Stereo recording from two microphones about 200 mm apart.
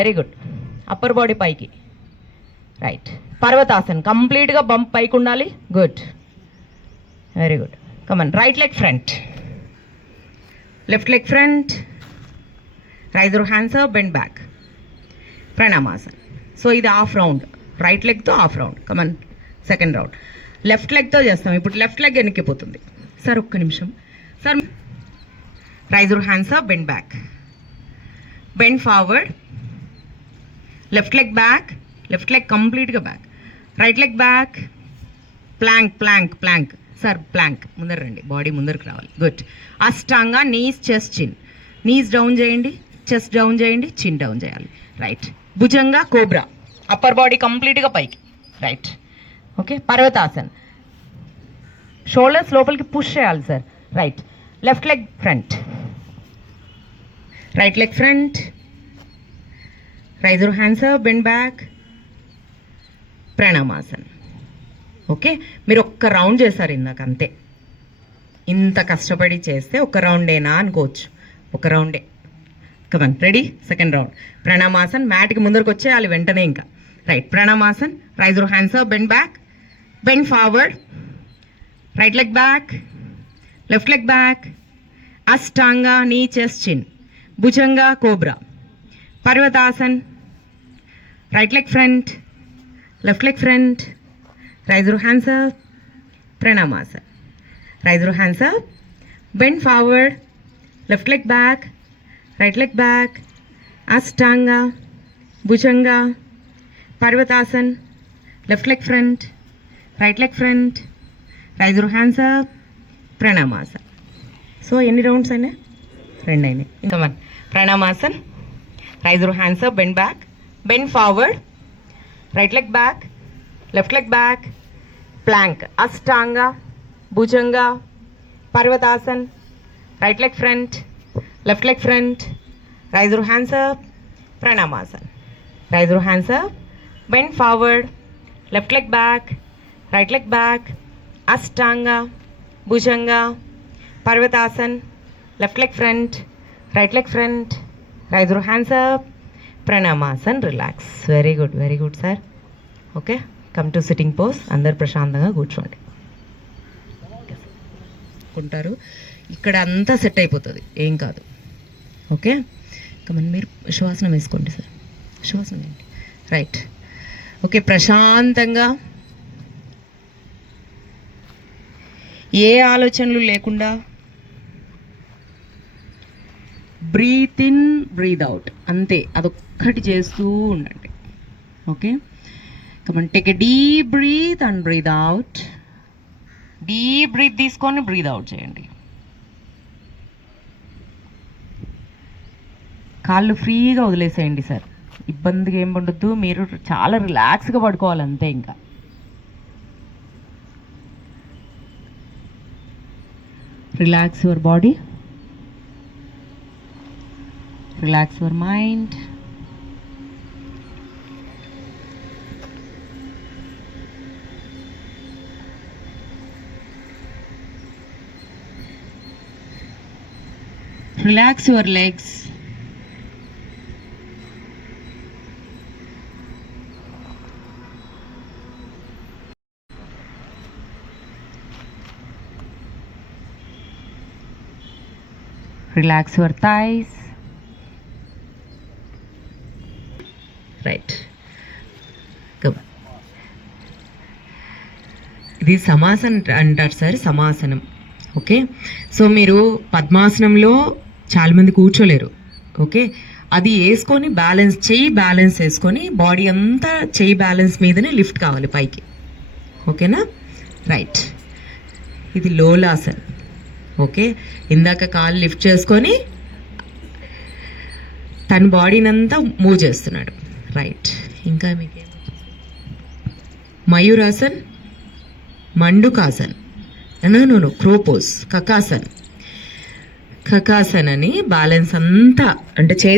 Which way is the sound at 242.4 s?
70° right (ahead or behind).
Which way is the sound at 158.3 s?
45° right (ahead or behind).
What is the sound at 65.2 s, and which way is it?
A woman's voice, 75° right (ahead or behind).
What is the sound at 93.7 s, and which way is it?
Speech, 50° right (ahead or behind).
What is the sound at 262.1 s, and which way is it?
Speech, 65° right (ahead or behind).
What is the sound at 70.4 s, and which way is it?
Speech, 55° right (ahead or behind).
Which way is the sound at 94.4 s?
65° right (ahead or behind).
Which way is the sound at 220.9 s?
75° right (ahead or behind).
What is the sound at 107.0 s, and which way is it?
Speech, 60° right (ahead or behind).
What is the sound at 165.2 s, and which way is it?
Speech, 45° right (ahead or behind).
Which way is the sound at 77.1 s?
75° right (ahead or behind).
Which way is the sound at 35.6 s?
85° right.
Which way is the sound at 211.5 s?
50° right (ahead or behind).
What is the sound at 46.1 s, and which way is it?
Speech, 60° right (ahead or behind).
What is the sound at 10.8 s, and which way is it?
Speech, 60° right (ahead or behind).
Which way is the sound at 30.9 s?
90° right.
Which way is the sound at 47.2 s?
45° right (ahead or behind).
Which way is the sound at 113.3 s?
55° right (ahead or behind).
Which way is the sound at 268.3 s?
75° right (ahead or behind).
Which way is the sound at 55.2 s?
15° right (ahead or behind).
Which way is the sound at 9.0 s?
50° right (ahead or behind).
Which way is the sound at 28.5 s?
90° right.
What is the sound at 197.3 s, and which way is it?
Speech, 10° left (ahead or behind).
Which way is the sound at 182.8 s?
50° right (ahead or behind).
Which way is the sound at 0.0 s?
20° right (ahead or behind).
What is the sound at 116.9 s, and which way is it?
Speech, 30° right (ahead or behind).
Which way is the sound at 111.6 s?
80° right.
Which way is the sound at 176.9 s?
60° right (ahead or behind).